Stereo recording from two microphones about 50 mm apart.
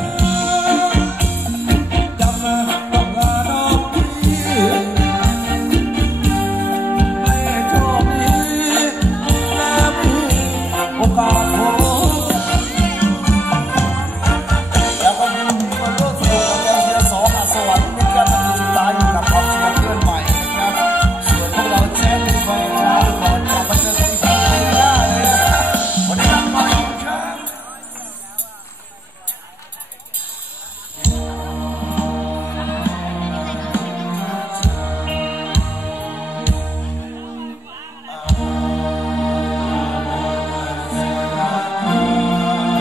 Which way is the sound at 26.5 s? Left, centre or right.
Left.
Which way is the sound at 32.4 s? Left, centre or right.
Left.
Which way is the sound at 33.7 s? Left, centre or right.
Left.